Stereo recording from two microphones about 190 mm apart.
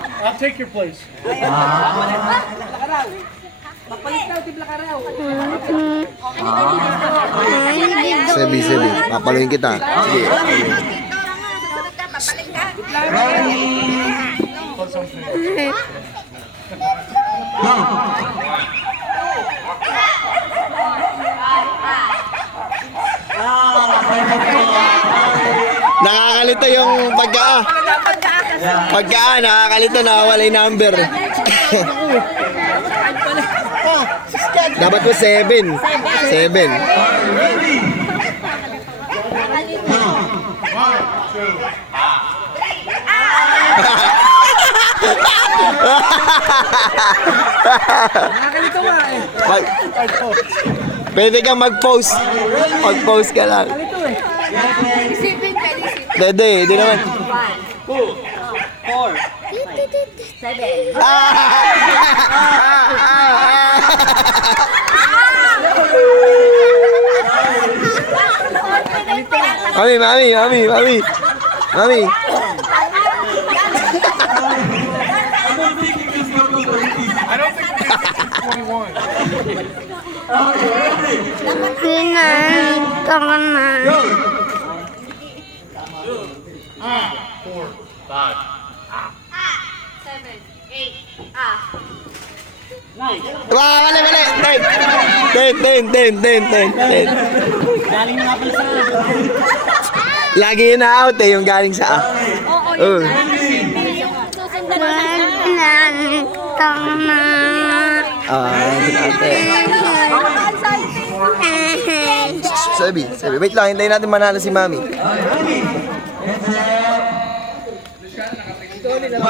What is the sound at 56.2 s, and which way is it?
Speech, 30° left (ahead or behind).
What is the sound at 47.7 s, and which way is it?
Snicker, 10° left (ahead or behind).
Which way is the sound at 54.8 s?
35° right (ahead or behind).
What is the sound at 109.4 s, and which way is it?
Music, 30° left (ahead or behind).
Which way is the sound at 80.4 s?
25° right (ahead or behind).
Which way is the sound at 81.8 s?
15° left (ahead or behind).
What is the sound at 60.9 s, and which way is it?
Speech, 40° left (ahead or behind).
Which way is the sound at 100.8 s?
20° left (ahead or behind).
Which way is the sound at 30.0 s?
45° left (ahead or behind).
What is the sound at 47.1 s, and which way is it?
Snicker, 10° left (ahead or behind).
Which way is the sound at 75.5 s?
35° right (ahead or behind).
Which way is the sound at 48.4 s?
60° left (ahead or behind).